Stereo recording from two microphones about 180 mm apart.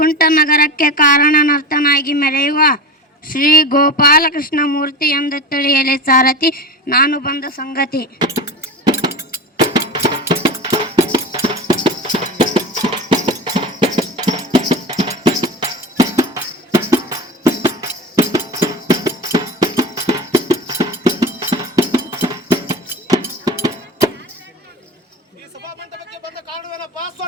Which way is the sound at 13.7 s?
30° right (ahead or behind).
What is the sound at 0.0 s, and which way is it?
Speech, 55° left (ahead or behind).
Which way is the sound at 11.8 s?
30° right (ahead or behind).